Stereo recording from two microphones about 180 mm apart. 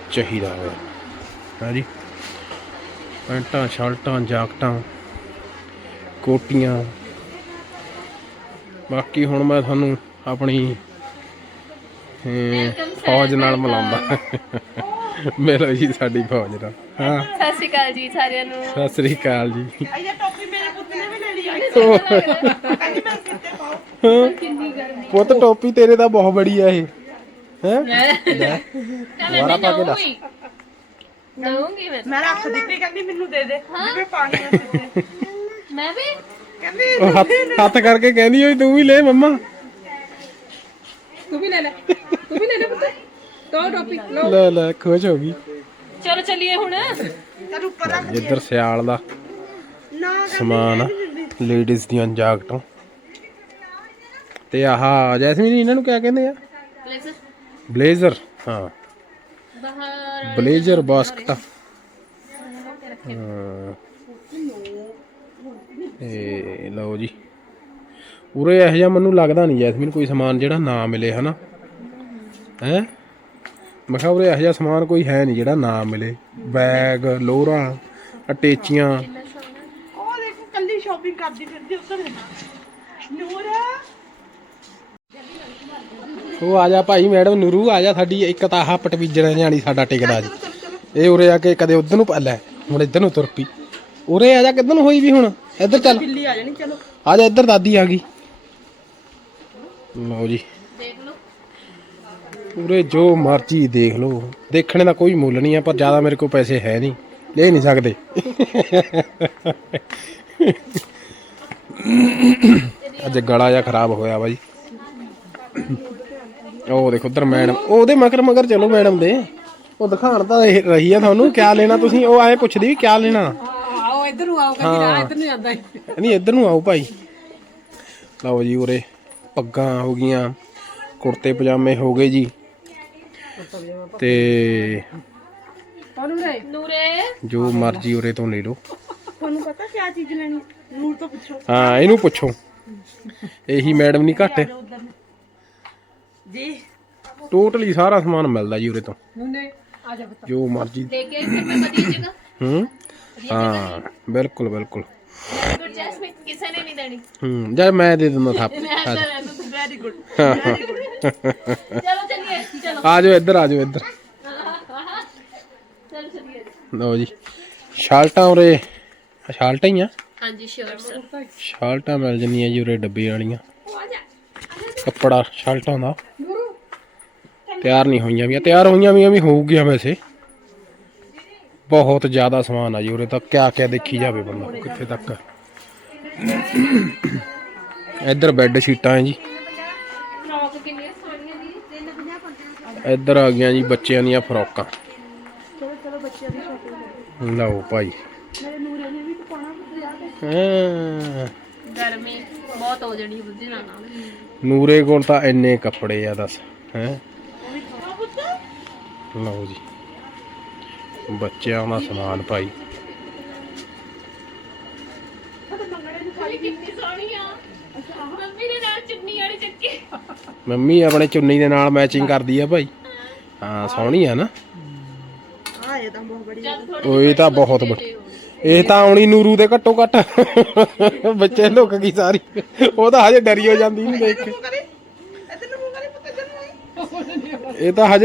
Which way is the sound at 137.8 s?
5° right (ahead or behind).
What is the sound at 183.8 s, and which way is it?
Speech, centre (ahead or behind).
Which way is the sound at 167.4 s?
15° right (ahead or behind).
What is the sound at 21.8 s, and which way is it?
Speech, centre (ahead or behind).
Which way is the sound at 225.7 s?
70° right (ahead or behind).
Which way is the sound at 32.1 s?
Centre (ahead or behind).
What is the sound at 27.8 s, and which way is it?
A woman's voice, 90° right.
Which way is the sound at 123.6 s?
45° left (ahead or behind).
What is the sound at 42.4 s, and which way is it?
A woman's voice, 75° right (ahead or behind).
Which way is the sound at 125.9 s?
Centre (ahead or behind).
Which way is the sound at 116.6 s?
5° left (ahead or behind).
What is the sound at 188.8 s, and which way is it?
Speech, 5° right (ahead or behind).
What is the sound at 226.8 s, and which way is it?
A man's voice, 20° right (ahead or behind).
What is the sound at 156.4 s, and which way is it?
Speech, centre (ahead or behind).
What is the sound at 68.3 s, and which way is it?
A man's voice, centre (ahead or behind).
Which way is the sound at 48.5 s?
5° left (ahead or behind).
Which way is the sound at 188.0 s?
25° right (ahead or behind).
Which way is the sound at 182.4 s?
10° left (ahead or behind).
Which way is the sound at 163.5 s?
25° right (ahead or behind).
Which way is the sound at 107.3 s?
20° right (ahead or behind).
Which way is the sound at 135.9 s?
20° left (ahead or behind).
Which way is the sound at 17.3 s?
10° right (ahead or behind).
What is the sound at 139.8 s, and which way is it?
A woman's voice, 65° left (ahead or behind).